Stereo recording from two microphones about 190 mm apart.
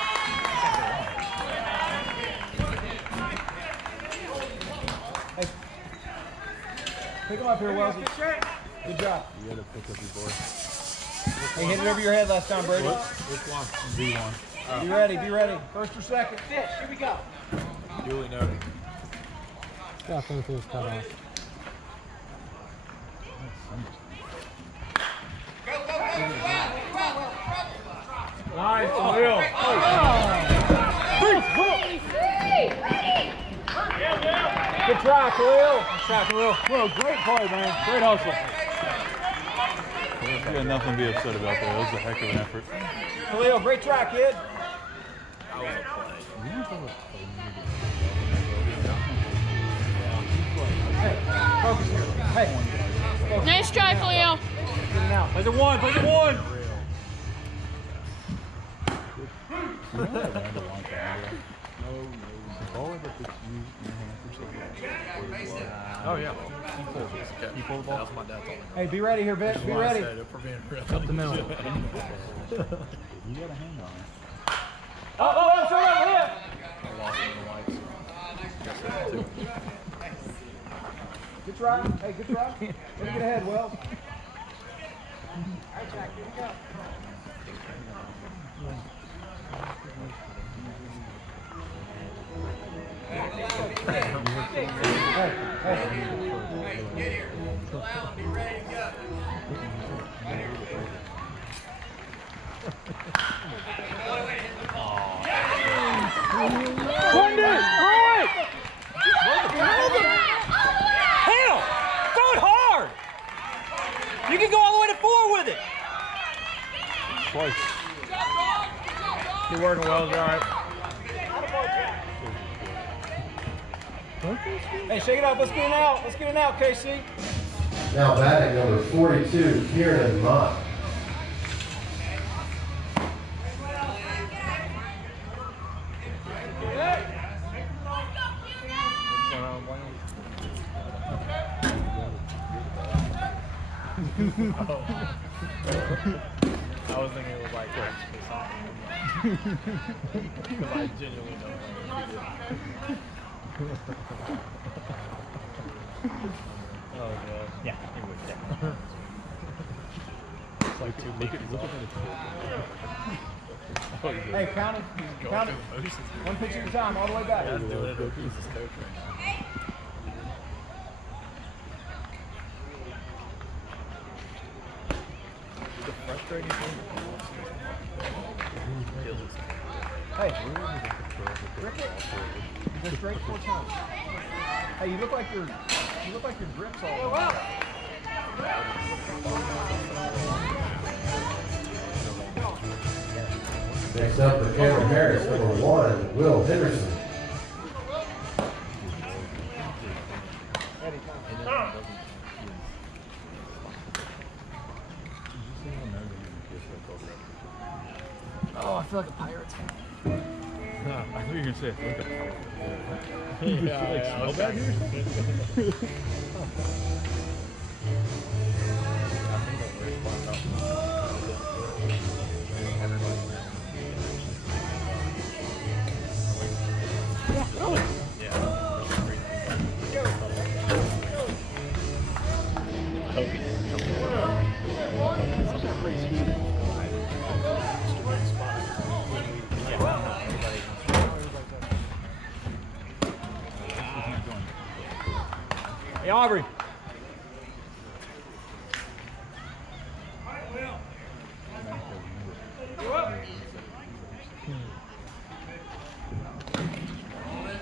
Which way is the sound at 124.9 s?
25° right (ahead or behind).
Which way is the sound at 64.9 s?
Centre (ahead or behind).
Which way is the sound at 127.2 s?
25° right (ahead or behind).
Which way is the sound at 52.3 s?
25° right (ahead or behind).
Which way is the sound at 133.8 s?
Centre (ahead or behind).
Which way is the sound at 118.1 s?
Centre (ahead or behind).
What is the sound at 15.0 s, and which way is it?
Speech, 25° right (ahead or behind).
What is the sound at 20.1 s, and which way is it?
Speech, centre (ahead or behind).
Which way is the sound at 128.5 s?
25° right (ahead or behind).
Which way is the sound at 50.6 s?
5° right (ahead or behind).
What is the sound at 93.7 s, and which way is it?
Chop, 5° left (ahead or behind).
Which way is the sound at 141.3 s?
Centre (ahead or behind).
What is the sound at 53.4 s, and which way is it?
Basketball bounce, centre (ahead or behind).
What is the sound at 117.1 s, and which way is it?
Speech, centre (ahead or behind).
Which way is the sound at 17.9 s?
Centre (ahead or behind).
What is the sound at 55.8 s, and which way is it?
Speech, centre (ahead or behind).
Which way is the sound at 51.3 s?
Centre (ahead or behind).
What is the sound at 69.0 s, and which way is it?
Speech, 25° right (ahead or behind).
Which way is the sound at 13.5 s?
5° right (ahead or behind).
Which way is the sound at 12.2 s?
25° right (ahead or behind).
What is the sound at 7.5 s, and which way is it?
Speech, centre (ahead or behind).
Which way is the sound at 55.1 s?
25° right (ahead or behind).